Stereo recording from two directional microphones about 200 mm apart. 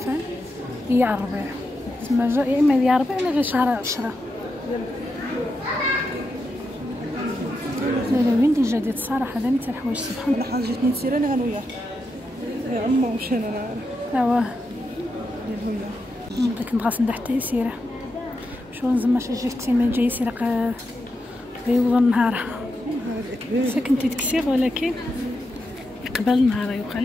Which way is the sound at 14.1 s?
5° right (ahead or behind).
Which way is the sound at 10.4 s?
50° right (ahead or behind).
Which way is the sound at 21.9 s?
5° right (ahead or behind).